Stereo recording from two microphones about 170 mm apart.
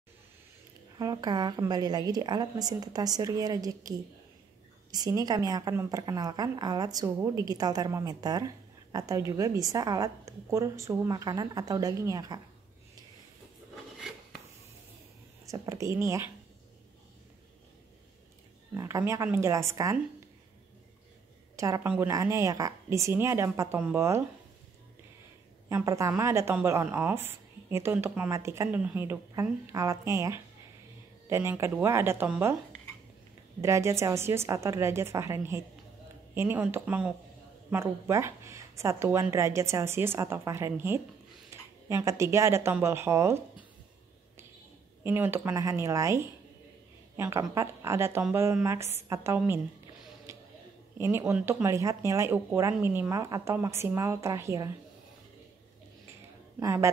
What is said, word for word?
Halo Kak, kembali lagi di alat mesin teta surya rezeki. Di sini kami akan memperkenalkan alat suhu digital termometer atau juga bisa alat ukur suhu makanan atau daging ya Kak. Seperti ini ya. Nah, kami akan menjelaskan cara penggunaannya ya Kak. Di sini ada empat tombol. Yang pertama ada tombol on off, itu untuk mematikan dan menghidupkan alatnya ya. Dan yang kedua ada tombol derajat Celcius atau derajat Fahrenheit. Ini untuk merubah satuan derajat Celcius atau Fahrenheit. Yang ketiga ada tombol hold. Ini untuk menahan nilai. Yang keempat ada tombol max atau min. Ini untuk melihat nilai ukuran minimal atau maksimal terakhir. Nah,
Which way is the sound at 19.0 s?
15° right (ahead or behind).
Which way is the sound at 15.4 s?
20° right (ahead or behind).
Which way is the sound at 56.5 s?
15° right (ahead or behind).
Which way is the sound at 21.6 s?
15° right (ahead or behind).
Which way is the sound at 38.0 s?
15° right (ahead or behind).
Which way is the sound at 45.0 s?
15° right (ahead or behind).